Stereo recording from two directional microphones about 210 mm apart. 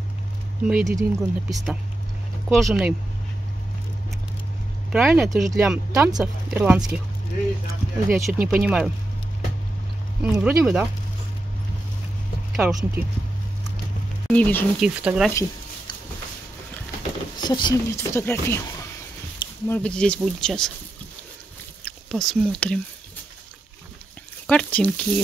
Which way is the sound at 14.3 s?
10° left (ahead or behind).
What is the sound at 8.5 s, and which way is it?
Speech, 5° right (ahead or behind).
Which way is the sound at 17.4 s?
20° left (ahead or behind).